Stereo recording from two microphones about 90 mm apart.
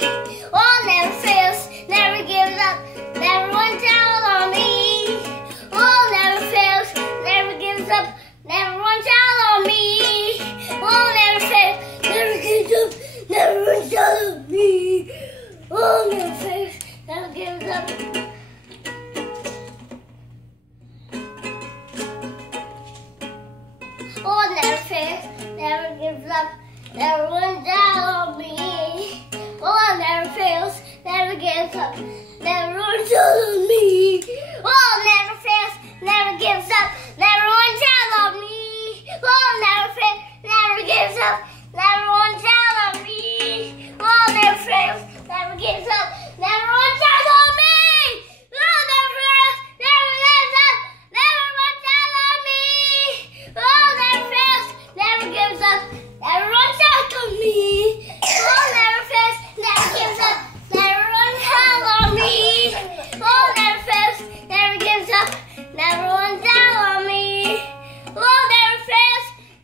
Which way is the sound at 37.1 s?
20° left (ahead or behind).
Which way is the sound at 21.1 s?
20° right (ahead or behind).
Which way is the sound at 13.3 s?
Centre (ahead or behind).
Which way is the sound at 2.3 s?
10° left (ahead or behind).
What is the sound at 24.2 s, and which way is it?
Music, centre (ahead or behind).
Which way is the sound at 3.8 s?
10° left (ahead or behind).